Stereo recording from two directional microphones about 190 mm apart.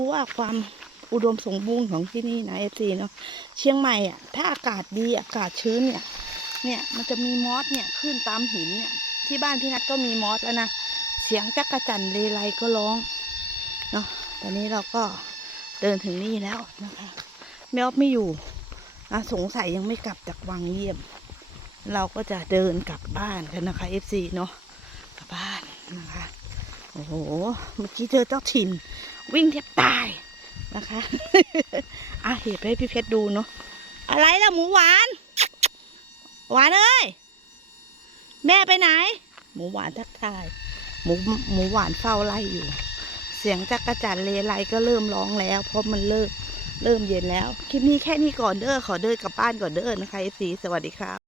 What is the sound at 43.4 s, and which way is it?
Speech, centre (ahead or behind).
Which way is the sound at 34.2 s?
30° right (ahead or behind).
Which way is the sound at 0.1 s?
25° right (ahead or behind).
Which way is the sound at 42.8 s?
60° left (ahead or behind).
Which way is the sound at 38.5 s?
30° right (ahead or behind).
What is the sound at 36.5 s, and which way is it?
Speech, 30° right (ahead or behind).